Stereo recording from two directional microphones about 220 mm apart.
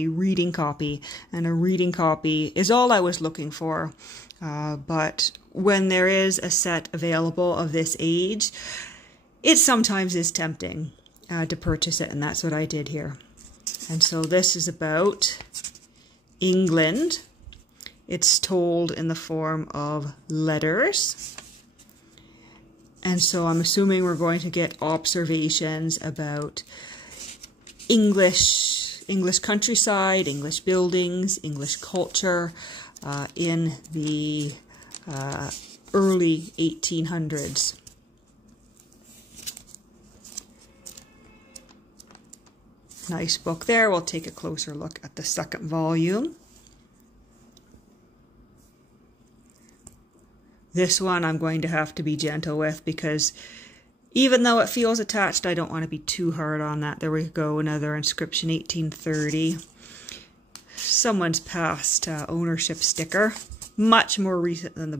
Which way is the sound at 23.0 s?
20° left (ahead or behind).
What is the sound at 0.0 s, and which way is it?
Speech, 15° left (ahead or behind).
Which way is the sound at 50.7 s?
15° left (ahead or behind).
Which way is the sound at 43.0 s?
15° left (ahead or behind).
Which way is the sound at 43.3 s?
20° left (ahead or behind).